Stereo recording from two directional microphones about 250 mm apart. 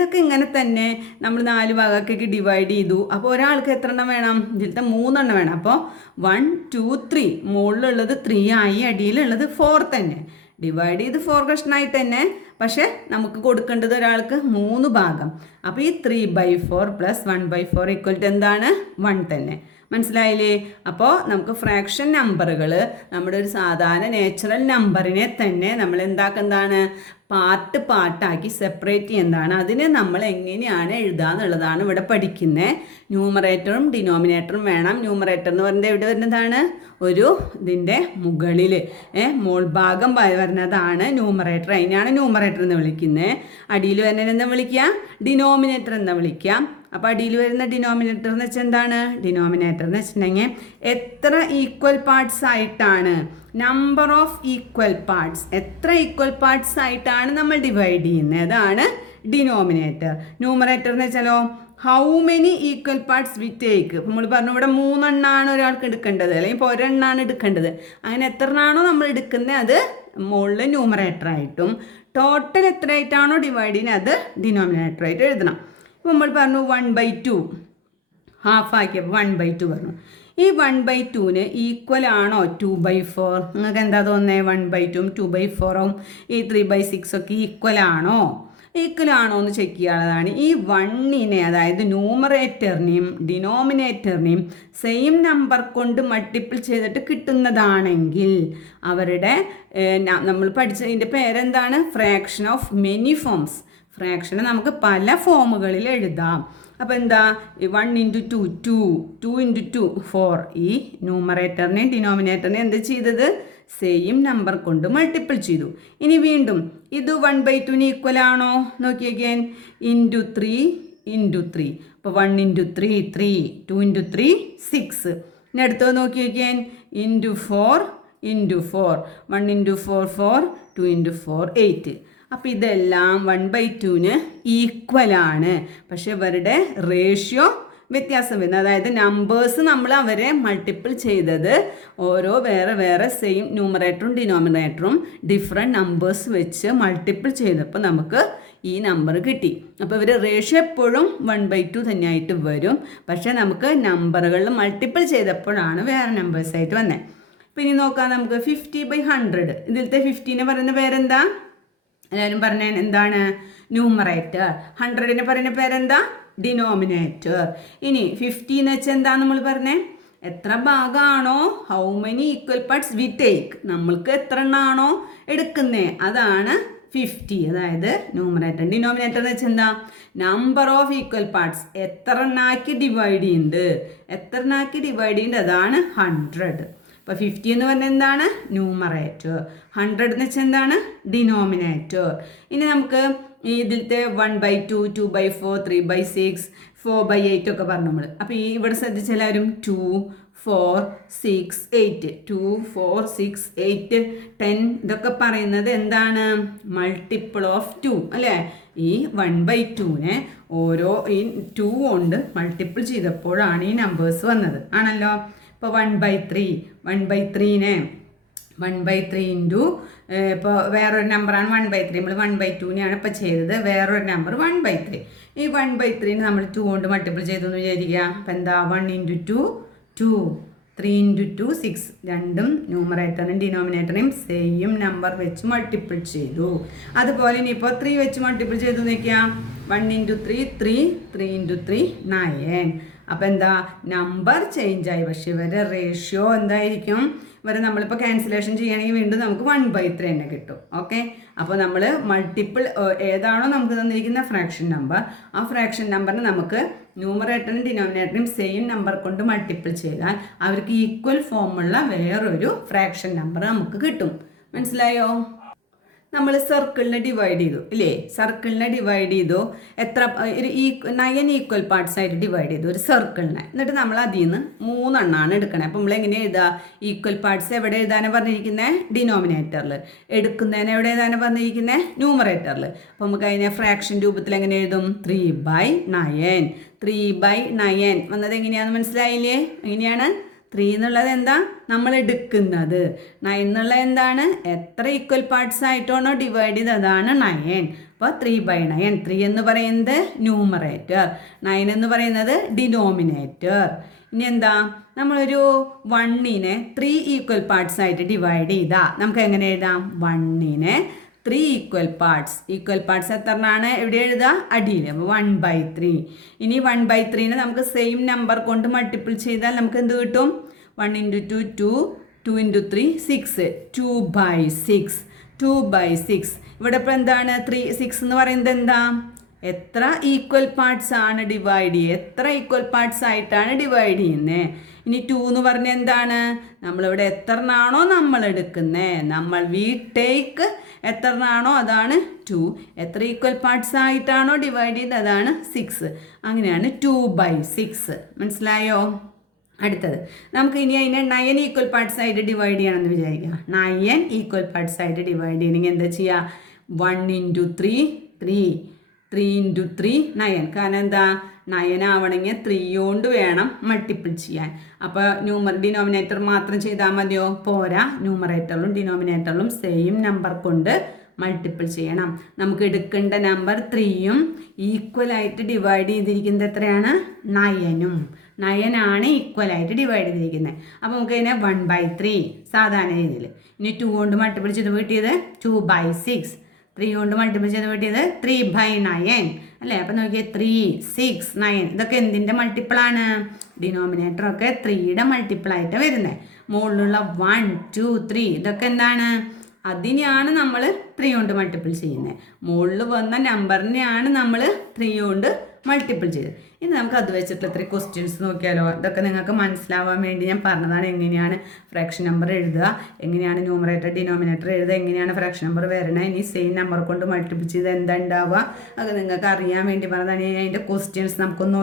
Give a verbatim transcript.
ഇതൊക്കെ ഇങ്ങനെ തന്നെ നമ്മൾ നാല് ഭാഗത്തേക്ക് ഡിവൈഡ് ചെയ്തു. അപ്പോൾ ഒരാൾക്ക് എത്ര എണ്ണം വേണം? ഇതിലത്തെ മൂന്നെണ്ണം വേണം. അപ്പോൾ വൺ ടു ത്രീ, മുകളിലുള്ളത് ത്രീ ആയി, അടിയിലുള്ളത് ഫോർ തന്നെ. ഡിവൈഡ് ചെയ്ത് ഫോർ കഷ്ണമായിട്ട് തന്നെ, പക്ഷേ നമുക്ക് കൊടുക്കേണ്ടത് ഒരാൾക്ക് മൂന്ന് ഭാഗം. അപ്പോൾ ഈ three by four plus one by four equal to എന്താണ്? വൺ തന്നെ. മനസ്സിലായില്ലേ? അപ്പോൾ നമുക്ക് ഫ്രാക്ഷൻ നമ്പറുകൾ നമ്മുടെ ഒരു സാധാരണ നാച്ചുറൽ നമ്പറിനെ തന്നെ നമ്മൾ എന്താക്കുന്നതാണ്? പാർട്ട് പാർട്ടാക്കി സെപ്പറേറ്റ് ചെയ്യുന്നതാണ്. അതിനെ നമ്മൾ എങ്ങനെയാണ് എഴുതുക എന്നുള്ളതാണ് ഇവിടെ പഠിക്കുന്നത്. ന്യൂമറേറ്ററും ഡിനോമിനേറ്ററും വേണം. ന്യൂമറേറ്റർ എന്ന് പറയുന്നത് എവിടെ വരുന്നതാണ്? ഒരു ഇതിൻ്റെ മുകളിൽ മോൾ ഭാഗം വരുന്നതാണ് ന്യൂമറേറ്റർ. അതിനാണ് ന്യൂമറേറ്റർ എന്ന് വിളിക്കുന്നത്. അടിയിൽ വരുന്നതിന് എന്താ വിളിക്കുക? ഡിനോമിനേറ്റർ എന്താ വിളിക്കുക. അപ്പോൾ അടിയിൽ വരുന്ന ഡിനോമിനേറ്റർ എന്ന് വെച്ചാൽ എന്താണ്? ഡിനോമിനേറ്റർ എന്ന് വെച്ചിട്ടുണ്ടെങ്കിൽ എത്ര ഈക്വൽ പാർട്സ് ആയിട്ടാണ്, നമ്പർ ഓഫ് ഈക്വൽ പാർട്സ്, എത്ര ഈക്വൽ പാർട്സ് ആയിട്ടാണ് നമ്മൾ ഡിവൈഡ് ചെയ്യുന്നത്, അതാണ് ഡിനോമിനേറ്റർ. ന്യൂമറേറ്റർ എന്ന് വെച്ചാലോ how many equal parts we take. നമ്മൾ പറഞ്ഞു ഇവിടെ മൂന്നെണ്ണമാണ് ഒരാൾക്ക് എടുക്കേണ്ടത്, അല്ലെങ്കിൽ ഇപ്പോൾ ഒരെണ്ണമാണ് എടുക്കേണ്ടത്. അങ്ങനെ എത്ര എണ്ണമാണോ നമ്മൾ എടുക്കുന്നത് അത് മുകളിൽ ന്യൂമറേറ്റർ ആയിട്ടും, ടോട്ടൽ എത്ര ആയിട്ടാണോ ഡിവൈഡ് ചെയ്യുന്നത് അത് ഡിനോമിനേറ്റർ ആയിട്ട് എഴുതണം. ഇപ്പോൾ നമ്മൾ പറഞ്ഞു one by two half ആക്കിയപ്പോൾ one by two പറഞ്ഞു. ഈ വൺ ബൈ ടുവിന് ഈക്വൽ ആണോ ടു ബൈ ഫോർ? നിങ്ങൾക്ക് എന്താ തോന്നുന്നത്? വൺ ബൈ ടുവും ടു ബൈ ഫോറും ഈ ത്രീ ബൈ സിക്സ് ഒക്കെ ഈക്വൽ ആണോ? ഈക്വൽ ആണോ എന്ന് ചെക്ക് ചെയ്യാനുള്ളതാണ്. ഈ വണ്ണിനെ, അതായത് ന്യൂമറേറ്ററിനെയും ഡിനോമിനേറ്ററിനെയും സെയിം നമ്പർ കൊണ്ട് മൾട്ടിപ്പിൾ ചെയ്തിട്ട് കിട്ടുന്നതാണെങ്കിൽ അവരുടെ നമ്മൾ പഠിച്ചതിൻ്റെ പേരെന്താണ്? Fraction of many forms. ഫ്രാക്ഷനെ നമുക്ക് പല ഫോമുകളിൽ എഴുതാം. അപ്പോൾ എന്താ? One into two to, two into two four. ഈ ന്യൂമറേറ്ററിനെയും ഡിനോമിനേറ്ററിനെയും എന്ത് ചെയ്തത്? സെയിം നമ്പർ കൊണ്ട് മൾട്ടിപ്പിൾ ചെയ്തു. ഇനി വീണ്ടും ഇത് വൺ ബൈ ടുവിന് ഈക്വൽ ആണോ നോക്കി again. Into three into three. അപ്പോൾ one into three three, two into three six. ഇനി അടുത്തത് നോക്കി again. Into four into four, one into four four, two into four eight. അപ്പോൾ ഇതെല്ലാം വൺ ബൈ ടുവിന് ഈക്വലാണ്. പക്ഷെ ഇവരുടെ റേഷ്യോ വ്യത്യാസം വരുന്നത്, അതായത് നമ്പേഴ്സ് നമ്മൾ അവരെ മൾട്ടിപ്പിൾ ചെയ്തത് ഓരോ വേറെ വേറെ സെയിം ന്യൂമറേറ്ററും ഡിനോമിനേറ്ററും ഡിഫറെൻറ്റ് നമ്പേഴ്സ് വെച്ച് മൾട്ടിപ്പിൾ ചെയ്തപ്പോൾ നമുക്ക് ഈ നമ്പർ കിട്ടി. അപ്പോൾ ഇവർ റേഷ്യോ എപ്പോഴും വൺ ബൈ ടു തന്നെയായിട്ട് വരും. പക്ഷേ നമുക്ക് നമ്പറുകളിൽ മൾട്ടിപ്പിൾ ചെയ്തപ്പോഴാണ് വേറെ നമ്പേഴ്സായിട്ട് വന്നത്. അപ്പോൾ ഇനി നോക്കാം നമുക്ക് ഫിഫ്റ്റി ബൈ ഹൺഡ്രഡ്. ഇതിലത്തെ ഫിഫ്റ്റീനെ പറയുന്ന പേരെന്താ? എല്ലാവരും പറഞ്ഞ എന്താണ്? ന്യൂമറേറ്റർ. ഹൺഡ്രഡിനെ പറയുന്ന പേരെന്താ? ഡിനോമിനേറ്റർ. ഇനി ഫിഫ്റ്റി എന്ന് വെച്ചാൽ എന്താ നമ്മൾ പറഞ്ഞേ? എത്ര ഭാഗമാണോ, how many equal parts we take, നമ്മൾക്ക് എത്ര എണ്ണമാണോ എടുക്കുന്നത് അതാണ് ഫിഫ്റ്റി. അതായത് ന്യൂമറേറ്റർ. ഡിനോമിനേറ്റർ എന്ന് വെച്ചാൽ എന്താ? നമ്പർ ഓഫ് ഈക്വൽ പാർട്സ്, എത്ര എണ്ണാക്കി ഡിവൈഡ് ചെയ്യുന്നുണ്ട്, എത്ര എണ്ണാക്കി ഡിവൈഡ് ചെയ്യുന്നുണ്ട് അതാണ് ഹൺഡ്രഡ്. അപ്പോൾ ഫിഫ്റ്റി എന്ന് പറഞ്ഞാൽ എന്താണ്? ന്യൂമറേറ്റർ. ഹൺഡ്രഡ് എന്ന് വെച്ചാൽ എന്താണ്? ഡിനോമിനേറ്റർ. ഇനി നമുക്ക് ഇതിലത്തെ one by two, to by four, three by six, four by eight ഒക്കെ പറഞ്ഞു നമ്മൾ. അപ്പോൾ ഈ ഇവിടെ ശ്രദ്ധിച്ചെല്ലാവരും to four six eight, to four six eight ten ഇതൊക്കെ പറയുന്നത് എന്താണ്? മൾട്ടിപ്പിൾ ഓഫ് ടു അല്ലേ? ഈ വൺ ബൈ ടുവിനെ ഓരോ ഈ ടു കൊണ്ട് മൾട്ടിപ്പിൾ ചെയ്തപ്പോഴാണ് ഈ നമ്പേഴ്സ് വന്നത് ആണല്ലോ. ഇപ്പോൾ one by three, one by ത്രീനെ one by three into ഇപ്പോൾ വേറൊരു നമ്പറാണ് വൺ ബൈ ത്രീ നമ്മൾ വൺ ബൈ ടുവിനെയാണ് ഇപ്പോൾ ചെയ്തത് വേറൊരു നമ്പർ വൺ ബൈ ത്രീ ഈ വൺ ബൈ ത്രീന് നമ്മൾ ടു കൊണ്ട് മൾട്ടിപ്പിൾ ചെയ്തു എന്ന് വിചാരിക്കുക അപ്പം എന്താ one into two to three into two six രണ്ടും ന്യൂമറേറ്ററിനും ഡിനോമിനേറ്ററിനും സെയിം നമ്പർ വെച്ച് മൾട്ടിപ്പിൾ ചെയ്തു. അതുപോലെ ഇനിയിപ്പോൾ ത്രീ വെച്ച് മൾട്ടിപ്പിൾ ചെയ്തു നോക്കിയാൽ one into three three three into three nine. അപ്പം എന്താ നമ്പർ ചേഞ്ച് ആയി പക്ഷെ ഇവരുടെ റേഷ്യോ എന്തായിരിക്കും ഇവരെ നമ്മളിപ്പോൾ ക്യാൻസലേഷൻ ചെയ്യുകയാണെങ്കിൽ വീണ്ടും നമുക്ക് വൺ ബൈ ത്രീ തന്നെ കിട്ടും. ഓക്കെ അപ്പോൾ നമ്മൾ മൾട്ടിപ്പിൾ ഏതാണോ നമുക്ക് തന്നിരിക്കുന്ന ഫ്രാക്ഷൻ നമ്പർ ആ ഫ്രാക്ഷൻ നമ്പറിന് നമുക്ക് ന്യൂമറേറ്ററിനും ഡിനോമിനേറ്ററിനും സെയിം നമ്പർ കൊണ്ട് മൾട്ടിപ്പിൾ ചെയ്താൽ അവർക്ക് ഈക്വൽ ഫോമുള്ള വേറൊരു ഫ്രാക്ഷൻ നമ്പർ നമുക്ക് കിട്ടും. മനസ്സിലായോ? നമ്മൾ സർക്കിളിനെ ഡിവൈഡ് ചെയ്തു ഇല്ലേ സർക്കിളിനെ ഡിവൈഡ് ചെയ്തു എത്ര ഒരു ഈ നയൻ ഈക്വൽ പാർട്സ് ആയിട്ട് ഡിവൈഡ് ചെയ്തു ഒരു സർക്കിളിനെ എന്നിട്ട് നമ്മൾ അതിൽ നിന്ന് മൂന്നെണ്ണമാണ് എടുക്കണേ. അപ്പോൾ നമ്മൾ എങ്ങനെ എഴുതുക ഈക്വൽ പാർട്സ് എവിടെ എഴുതാനാണ് പറഞ്ഞിരിക്കുന്നത് ഡിനോമിനേറ്ററിൽ എടുക്കുന്നതിന് എവിടെ എഴുതാനാണ് പറഞ്ഞിരിക്കുന്നത് ന്യൂമറേറ്ററിൽ. അപ്പോൾ നമുക്ക് അതിനെ ഫ്രാക്ഷൻ രൂപത്തിൽ എങ്ങനെ എഴുതും three by nine three by nine വന്നത് എങ്ങനെയാണെന്ന് മനസ്സിലായില്ലേ എങ്ങനെയാണ് ത്രീ എന്നുള്ളത് എന്താ നമ്മൾ എടുക്കുന്നത് നയൻ എന്നുള്ളത് എന്താണ് എത്ര ഈക്വൽ പാർട്സ് ആയിട്ടാണോ ഡിവൈഡ് ചെയ്തതാണ് നയൻ. അപ്പോൾ ത്രീ ബൈ നയൻ ത്രീ എന്ന് പറയുന്നത് ന്യൂമറേറ്റർ നയൻ എന്ന് പറയുന്നത് ഡിനോമിനേറ്റർ. ഇനി എന്താ നമ്മളൊരു വണ്ണിനെ ത്രീ ഈക്വൽ പാർട്സ് ആയിട്ട് ഡിവൈഡ് ചെയ്താൽ നമുക്ക് എങ്ങനെ എഴുതാം വണ്ണിനെ three equal parts equal parts എത്രയാണ് എവിടെ എഴുതുക അടിയിൽ അപ്പോൾ വൺ ബൈ ത്രീ. ഇനി വൺ ബൈ ത്രീനെ നമുക്ക് സെയിം നമ്പർ കൊണ്ട് മൾട്ടിപ്പിൾ ചെയ്താൽ നമുക്ക് എന്ത് കിട്ടും one into two to two into three six to by six to by six. ഇവിടെ ഇപ്പോൾ എന്താണ് ത്രീ സിക്സ് എന്ന് പറയുന്നത് എന്താ എത്ര ഈക്വൽ പാർട്സ് ആണ് ഡിവൈഡ് ചെയ്യുക എത്ര ഈക്വൽ പാർട്സ് ആയിട്ടാണ് ഡിവൈഡ് ചെയ്യുന്നത്. ഇനി ടു എന്ന് പറഞ്ഞാൽ എന്താണ് നമ്മളിവിടെ എത്ര എണ്ണാണോ നമ്മൾ എടുക്കുന്നത് നമ്മൾ വി ടേക്ക് എത്ര എണ്ണാണോ അതാണ് ടു എത്ര ഈക്വൽ പാർട്സ് ആയിട്ടാണോ ഡിവൈഡ് ചെയ്ത് അതാണ് സിക്സ് അങ്ങനെയാണ് ടു ബൈ സിക്സ്. മനസ്സിലായോ? അടുത്തത് നമുക്ക് ഇനി അതിനെ നയൻ ഈക്വൽ പാർട്സ് ആയിട്ട് ഡിവൈഡ് ചെയ്യണമെന്ന് വിചാരിക്കുക നയൻ ഈക്വൽ പാർട്സ് ആയിട്ട് ഡിവൈഡ് ചെയ്യണമെങ്കിൽ എന്താ ചെയ്യുക one into three three three into three nine കാരണം എന്താ നയൻ ആവണമെങ്കിൽ ത്രീ കൊണ്ട് വേണം മൾട്ടിപ്പിൾ ചെയ്യാൻ. അപ്പോൾ ന്യൂമർ ഡിനോമിനേറ്റർ മാത്രം ചെയ്താൽ മതിയോ പോരാ ന്യൂമറേറ്ററിലും ഡിനോമിനേറ്ററിലും സെയിം നമ്പർ കൊണ്ട് മൾട്ടിപ്പിൾ ചെയ്യണം. നമുക്ക് എടുക്കേണ്ട നമ്പർ ത്രീയും ഈക്വലായിട്ട് ഡിവൈഡ് ചെയ്തിരിക്കുന്നത് എത്രയാണ് നയനും നയനാണ് ഈക്വലായിട്ട് ഡിവൈഡ് ചെയ്തിരിക്കുന്നത്. അപ്പോൾ നമുക്ക് അതിനെ വൺ ബൈ ത്രീ സാധാരണ രീതിയിൽ ഇനി ടു കൊണ്ട് മൾട്ടിപ്പിൾ ചെയ്ത് കിട്ടിയത് ടു ബൈ സിക്സ് ത്രീ കൊണ്ട് മൾട്ടിപ്പിൾ ചെയ്ത് കിട്ടിയത് ത്രീ ബൈ നയൻ അല്ലേ. അപ്പം നോക്കിയാൽ ത്രീ സിക്സ് നയൻ ഇതൊക്കെ എന്തിൻ്റെ മൾട്ടിപ്പിളാണ് ഡിനോമിനേറ്ററൊക്കെ ത്രീയുടെ മൾട്ടിപ്പിളായിട്ട് വരുന്നത്. മുകളിലുള്ള വൺ ടു ത്രീ ഇതൊക്കെ എന്താണ് അതിനെയാണ് നമ്മൾ ത്രീ കൊണ്ട് മൾട്ടിപ്പിൾ ചെയ്യുന്നത്. മുകളിൽ വന്ന നമ്പറിനെയാണ് നമ്മൾ ത്രീ കൊണ്ട് മൾട്ടിപ്പിൾ ചെയ്തത്. ഇനി നമുക്ക് അത് വെച്ചിട്ടുള്ള ഇത്രയും ക്വസ്റ്റ്യൻസ് നോക്കിയാലോ. ഇതൊക്കെ നിങ്ങൾക്ക് മനസ്സിലാവാൻ വേണ്ടി ഞാൻ പറഞ്ഞതാണ് എങ്ങനെയാണ് ഫ്രാക്ഷൻ നമ്പർ എഴുതുക എങ്ങനെയാണ് ന്യൂമറേറ്റർ ഡിനോമിനേറ്റർ എഴുതുക എങ്ങനെയാണ് ഫ്രാക്ഷൻ നമ്പർ വരണത് ഇനി സെയിം നമ്പർ കൊണ്ട് മൾട്ടിപ്പിൾ ചെയ്ത് എന്താ ഉണ്ടാവുക അത് നിങ്ങൾക്ക് അറിയാൻ വേണ്ടി പറഞ്ഞതാണ്. അതിൻ്റെ ക്വസ്റ്റ്യൻസ് നമുക്കൊന്ന്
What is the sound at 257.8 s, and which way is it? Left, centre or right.
Speech, left.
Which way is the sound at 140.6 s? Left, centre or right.
Left.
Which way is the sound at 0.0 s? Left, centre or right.
Left.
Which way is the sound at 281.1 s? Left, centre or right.
Left.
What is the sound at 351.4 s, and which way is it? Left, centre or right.
Speech, left.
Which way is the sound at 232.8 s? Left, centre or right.
Left.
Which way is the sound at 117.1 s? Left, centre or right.
Left.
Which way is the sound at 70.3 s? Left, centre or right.
Left.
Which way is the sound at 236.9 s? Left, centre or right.
Left.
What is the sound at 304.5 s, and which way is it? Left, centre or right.
Speech, left.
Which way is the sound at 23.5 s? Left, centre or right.
Left.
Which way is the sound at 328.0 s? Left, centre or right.
Left.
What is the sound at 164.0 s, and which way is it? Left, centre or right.
Speech, left.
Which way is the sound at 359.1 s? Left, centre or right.
Left.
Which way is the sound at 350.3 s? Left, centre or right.
Left.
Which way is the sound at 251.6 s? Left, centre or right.
Left.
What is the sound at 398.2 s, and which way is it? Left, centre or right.
A woman's voice, left.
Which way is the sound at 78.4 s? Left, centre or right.
Left.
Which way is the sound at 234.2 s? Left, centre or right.
Left.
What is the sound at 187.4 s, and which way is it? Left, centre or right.
Speech, left.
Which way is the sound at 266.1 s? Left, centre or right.
Left.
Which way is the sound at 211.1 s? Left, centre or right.
Left.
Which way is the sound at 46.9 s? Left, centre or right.
Left.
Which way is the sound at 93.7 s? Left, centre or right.
Left.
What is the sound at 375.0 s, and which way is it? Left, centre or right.
A woman's voice, left.